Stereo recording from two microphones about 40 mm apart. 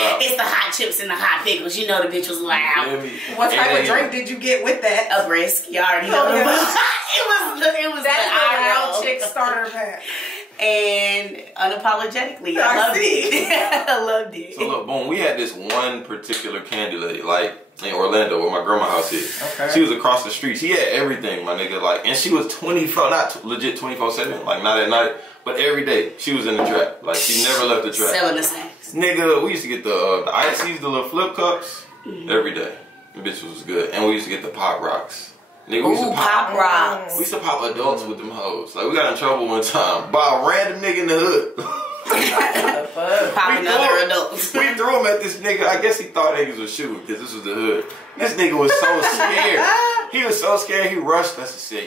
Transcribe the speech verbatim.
It's the hot chips and the hot pickles. You know the bitch was loud. What type of drink did you get with that? A brisk. You already know. Oh, yeah. It was. It was that the wild chick starter pack. And unapologetically, I, I loved see. it. I loved it. So look, boom. We had this one particular candy lady, like in Orlando, where my grandma's house is. Okay. She was across the street. She had everything, my nigga. Like, and she was twenty-four, not legit twenty-four seven, like not at night, but every day she was in the trap. Like, she never left the trap. Selling the snacks. Nigga, we used to get the uh, the ices, the little flip cups, mm-hmm. every day. The bitch was good, and we used to get the Pop Rocks. Nigga, we used Ooh, to pop, pop rocks. We used to pop adults with them hoes. Like, we got in trouble one time by a random nigga in the hood. Popping other adults. We threw him at this nigga. I guess he thought niggas was shooting because this was the hood. This nigga was so scared. He was so scared he rushed us and said,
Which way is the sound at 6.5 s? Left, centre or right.
Centre.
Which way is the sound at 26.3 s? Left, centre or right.
Right.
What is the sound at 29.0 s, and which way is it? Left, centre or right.
A man's voice, right.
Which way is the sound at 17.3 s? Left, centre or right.
Centre.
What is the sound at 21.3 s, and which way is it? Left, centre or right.
Speech, centre.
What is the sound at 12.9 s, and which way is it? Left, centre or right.
Speech, left.